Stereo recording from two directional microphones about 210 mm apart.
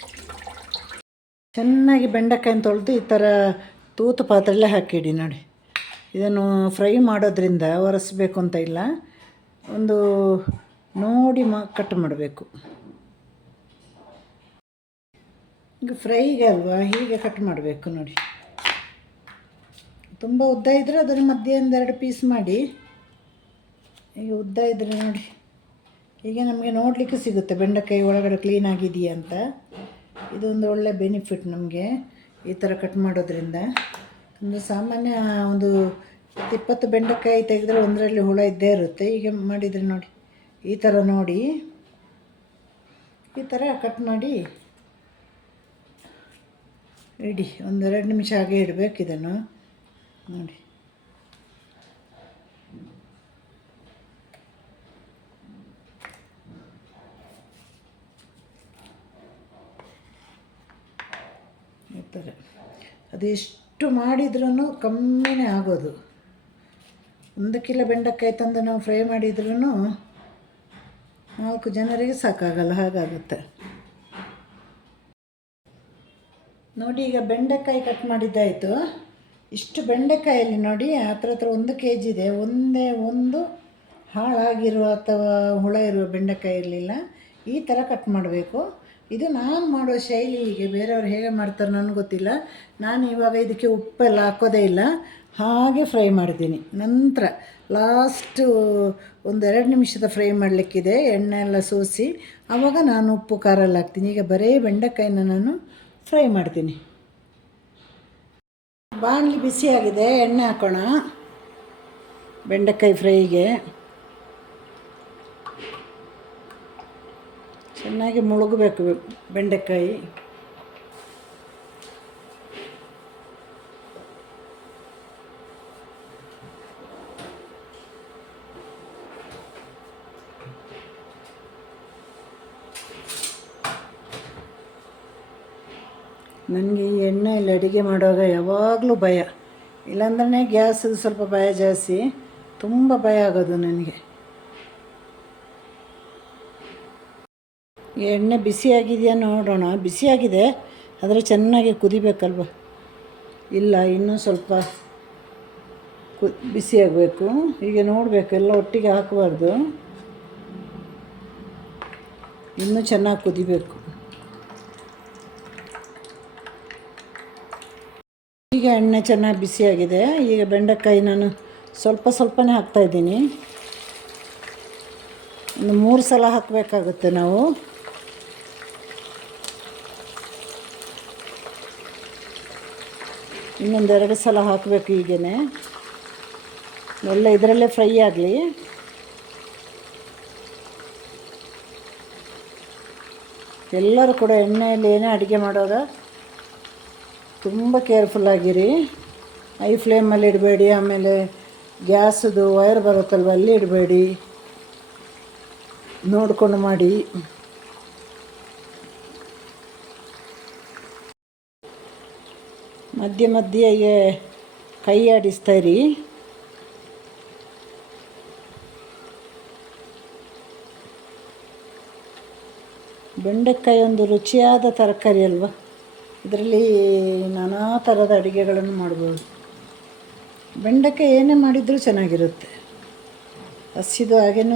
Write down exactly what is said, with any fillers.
ಚೆನ್ನಾಗಿ ಬೆಂಡೆಕಾಯಿನ ತೊಳೆದು ಈ ಥರ ತೂತು ಪಾತ್ರೆಯಲ್ಲೇ ಹಾಕಿಡಿ ನೋಡಿ. ಇದನ್ನು ಫ್ರೈ ಮಾಡೋದ್ರಿಂದ ಒರೆಸ್ಬೇಕು ಅಂತ ಇಲ್ಲ, ಒಂದು ನೋಡಿ ಮ ಕಟ್ ಮಾಡಬೇಕು. ಈಗ ಫ್ರೈಗೆ ಅಲ್ವಾ ಹೀಗೆ ಕಟ್ ಮಾಡಬೇಕು ನೋಡಿ. ತುಂಬ ಉದ್ದ ಇದ್ದರೆ ಅದರ ಮಧ್ಯೆ ಒಂದೆರಡು ಪೀಸ್ ಮಾಡಿ. ಈಗ ಉದ್ದ ಇದ್ದರೆ ನೋಡಿ, ಹೀಗೆ ನಮಗೆ ನೋಡಲಿಕ್ಕೆ ಸಿಗುತ್ತೆ ಬೆಂಡೆಕಾಯಿ ಒಳಗಡೆ ಕ್ಲೀನಾಗಿದೆಯಾ ಅಂತ. ಇದೊಂದು ಒಳ್ಳೆ ಬೆನಿಫಿಟ್ ನಮಗೆ ಈ ಥರ ಕಟ್ ಮಾಡೋದ್ರಿಂದ. ಒಂದು ಸಾಮಾನ್ಯ ಒಂದು ಇಪ್ಪತ್ತು ಬೆಂಡೆಕಾಯಿ ತೆಗೆದ್ರೆ ಒಂದರಲ್ಲಿ ಹುಳ ಇದ್ದೇ ಇರುತ್ತೆ. ಹೀಗೆ ಮಾಡಿದರೆ ನೋಡಿ, ಈ ಥರ ನೋಡಿ ಈ ಥರ ಕಟ್ ಮಾಡಿ ಇಡಿ. ಒಂದೆರಡು ನಿಮಿಷ ಹಾಗೆ ಇಡಬೇಕು ಇದನ್ನು ನೋಡಿ. ಈ ಥರ ಅದು ಎಷ್ಟು ಮಾಡಿದ್ರೂ ಕಮ್ಮಿನೇ ಆಗೋದು. ಒಂದು ಕಿಲೋ ಬೆಂಡೆಕಾಯಿ ತಂದು ನಾವು ಫ್ರೈ ಮಾಡಿದ್ರೂ ನಾಲ್ಕು ಜನರಿಗೆ ಸಾಕಾಗಲ್ಲ, ಹಾಗಾಗುತ್ತೆ ನೋಡಿ. ಈಗ ಬೆಂಡೆಕಾಯಿ ಕಟ್ ಮಾಡಿದ್ದಾಯಿತು. ಇಷ್ಟು ಬೆಂಡೆಕಾಯಲ್ಲಿ ನೋಡಿ ಹತ್ರ ಹತ್ರ ಒಂದು ಕೆ ಜಿ ಇದೆ. ಒಂದೇ ಒಂದು ಹಾಳಾಗಿರುವ ಅಥವಾ ಹುಳ ಇರುವ ಬೆಂಡೆಕಾಯಿ ಇರಲಿಲ್ಲ. ಈ ಥರ ಕಟ್ ಮಾಡಬೇಕು. ಇದು ನಾನು ಮಾಡೋ ಶೈಲಿ. ಹೀಗೆ ಬೇರೆಯವ್ರು ಹೇಗೆ ಮಾಡ್ತಾರೆ ನನಗೆ ಗೊತ್ತಿಲ್ಲ. ನಾನು ಇವಾಗ ಇದಕ್ಕೆ ಉಪ್ಪೆಲ್ಲ ಹಾಕೋದೇ ಇಲ್ಲ, ಹಾಗೆ ಫ್ರೈ ಮಾಡ್ತೀನಿ. ನಂತರ ಲಾಸ್ಟು ಒಂದೆರಡು ನಿಮಿಷದ ಫ್ರೈ ಮಾಡಲಿಕ್ಕಿದೆ, ಎಣ್ಣೆ ಎಲ್ಲ ಸೋಸಿ ಆವಾಗ ನಾನು ಉಪ್ಪು ಖಾರ ಎಲ್ಲ ಹಾಕ್ತೀನಿ. ಈಗ ಬರೀ ಬೆಂಡೆಕಾಯಿನ ನಾನು ಫ್ರೈ ಮಾಡ್ತೀನಿ. ಬಾಣಲಿ ಬಿಸಿಯಾಗಿದೆ, ಎಣ್ಣೆ ಹಾಕೋಣ ಬೆಂಡೆಕಾಯಿ ಫ್ರೈಗೆ. ಚೆನ್ನಾಗಿ ಮುಳುಗಬೇಕು ಬೆಂಡೆಕಾಯಿ. ನನಗೆ ಈ ಎಣ್ಣೆಯಲ್ಲಿ ಅಡುಗೆ ಮಾಡುವಾಗ ಯಾವಾಗಲೂ ಭಯ. ಇಲ್ಲಾಂದ್ರೆ ಗ್ಯಾಸದು ಸ್ವಲ್ಪ ಭಯ ಜಾಸ್ತಿ, ತುಂಬ ಭಯ ಆಗೋದು ನನಗೆ. ಎಣ್ಣೆ ಬಿಸಿಯಾಗಿದೆಯಾ ನೋಡೋಣ. ಬಿಸಿಯಾಗಿದೆ, ಆದರೆ ಚೆನ್ನಾಗಿ ಕುದಿಬೇಕಲ್ವ. ಇಲ್ಲ, ಇನ್ನೂ ಸ್ವಲ್ಪ ಕು ಬಿಸಿಯಾಗಬೇಕು. ಹೀಗೆ ನೋಡಬೇಕು, ಎಲ್ಲ ಒಟ್ಟಿಗೆ ಹಾಕಬಾರ್ದು, ಇನ್ನೂ ಚೆನ್ನಾಗಿ ಕುದಿಬೇಕು. ಈಗ ಎಣ್ಣೆ ಚೆನ್ನಾಗಿ ಬಿಸಿಯಾಗಿದೆ. ಈಗ ಬೆಂಡೆಕಾಯಿ ನಾನು ಸ್ವಲ್ಪ ಸ್ವಲ್ಪನೇ ಹಾಕ್ತಾಯಿದ್ದೀನಿ. ಒಂದು ಮೂರು ಸಲ ಹಾಕಬೇಕಾಗುತ್ತೆ ನಾವು. ಇನ್ನೊಂದೆರಡು ಸಲ ಹಾಕಬೇಕು. ಹೀಗೇ ಒಳ್ಳೆ ಇದರಲ್ಲೇ ಫ್ರೈ ಆಗಲಿ. ಎಲ್ಲರೂ ಕೂಡ ಎಣ್ಣೆಯಲ್ಲಿ ಏನೇ ಅಡುಗೆ ಮಾಡೋದ ತುಂಬ ಕೇರ್ಫುಲ್ಲಾಗಿರಿ. ಐ ಫ್ಲೇಮಲ್ಲಿ ಇಡಬೇಡಿ. ಆಮೇಲೆ ಗ್ಯಾಸದು ವೈರ್ ಬರುತ್ತಲ್ವ ಅಲ್ಲಿ ಇಡಬೇಡಿ, ನೋಡಿಕೊಂಡು ಮಾಡಿ. ಮಧ್ಯೆ ಮಧ್ಯೆಗೆ ಕೈ ಆಡಿಸ್ತಾ ಇರಿ. ಬೆಂಡೆಕಾಯಿ ಒಂದು ರುಚಿಯಾದ ತರಕಾರಿ ಅಲ್ವ, ಇದರಲ್ಲಿ ನಾನಾ ಥರದ ಅಡುಗೆಗಳನ್ನು ಮಾಡ್ಬೋದು. ಬೆಂಡೆಕಾಯಿ ಏನೇ ಮಾಡಿದರೂ ಚೆನ್ನಾಗಿರುತ್ತೆ. ಹಸಿದು ಹಾಗೇನೂ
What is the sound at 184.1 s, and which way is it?
Speech, 35° right (ahead or behind).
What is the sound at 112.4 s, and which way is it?
Speech, 40° right (ahead or behind).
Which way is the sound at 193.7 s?
25° right (ahead or behind).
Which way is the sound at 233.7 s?
40° right (ahead or behind).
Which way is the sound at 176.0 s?
35° right (ahead or behind).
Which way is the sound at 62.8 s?
45° left (ahead or behind).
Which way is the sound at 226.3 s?
25° right (ahead or behind).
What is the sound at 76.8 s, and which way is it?
A woman's voice, 55° left (ahead or behind).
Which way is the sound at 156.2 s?
35° right (ahead or behind).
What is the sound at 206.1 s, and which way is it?
Speech, 15° right (ahead or behind).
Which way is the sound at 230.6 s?
40° right (ahead or behind).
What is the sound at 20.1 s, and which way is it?
Speech, 45° left (ahead or behind).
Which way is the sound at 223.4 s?
40° right (ahead or behind).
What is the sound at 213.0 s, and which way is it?
A woman's voice, 35° right (ahead or behind).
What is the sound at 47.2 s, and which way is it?
Speech, 50° left (ahead or behind).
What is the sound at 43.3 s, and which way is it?
A woman's voice, 50° left (ahead or behind).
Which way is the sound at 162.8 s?
25° right (ahead or behind).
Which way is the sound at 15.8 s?
55° left (ahead or behind).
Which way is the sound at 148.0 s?
25° right (ahead or behind).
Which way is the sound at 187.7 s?
30° right (ahead or behind).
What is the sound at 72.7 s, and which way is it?
A woman's voice, 40° left (ahead or behind).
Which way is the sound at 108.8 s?
25° right (ahead or behind).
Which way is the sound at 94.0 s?
55° left (ahead or behind).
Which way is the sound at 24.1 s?
45° left (ahead or behind).